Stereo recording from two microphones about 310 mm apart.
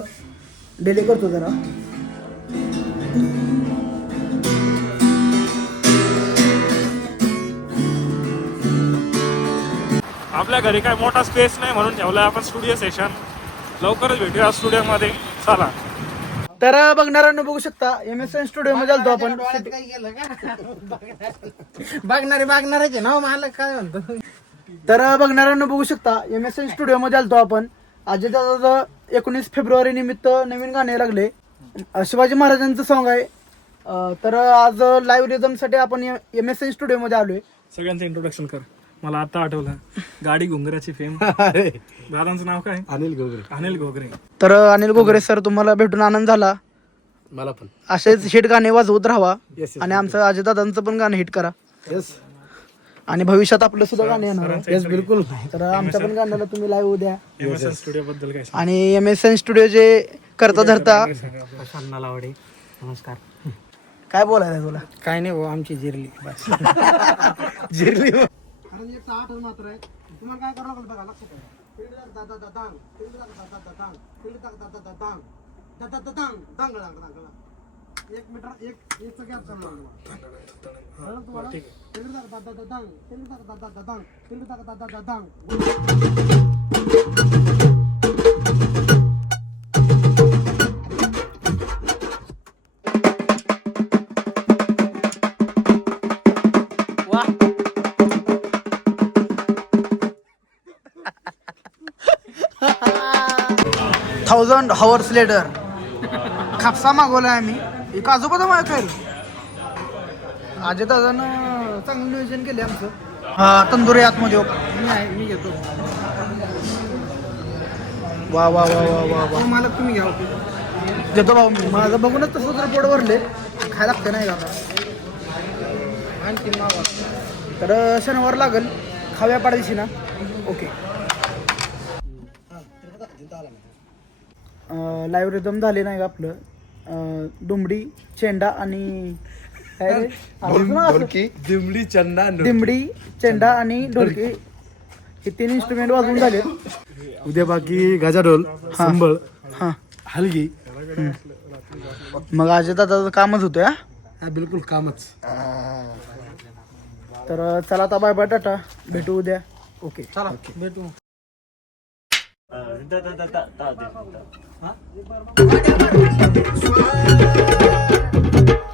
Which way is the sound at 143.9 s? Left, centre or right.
Left.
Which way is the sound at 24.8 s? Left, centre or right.
Centre.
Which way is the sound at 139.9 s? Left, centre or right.
Left.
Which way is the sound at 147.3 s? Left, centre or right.
Centre.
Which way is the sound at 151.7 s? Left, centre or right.
Centre.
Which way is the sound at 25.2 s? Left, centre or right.
Centre.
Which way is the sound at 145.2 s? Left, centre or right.
Centre.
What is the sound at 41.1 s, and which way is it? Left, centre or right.
A man's voice, centre.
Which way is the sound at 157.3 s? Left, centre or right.
Centre.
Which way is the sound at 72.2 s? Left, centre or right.
Left.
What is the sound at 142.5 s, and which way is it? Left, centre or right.
Speech, centre.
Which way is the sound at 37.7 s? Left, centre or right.
Right.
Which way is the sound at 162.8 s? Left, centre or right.
Left.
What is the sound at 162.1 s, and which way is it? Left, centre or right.
Slap, centre.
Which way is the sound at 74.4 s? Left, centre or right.
Left.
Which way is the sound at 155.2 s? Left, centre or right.
Left.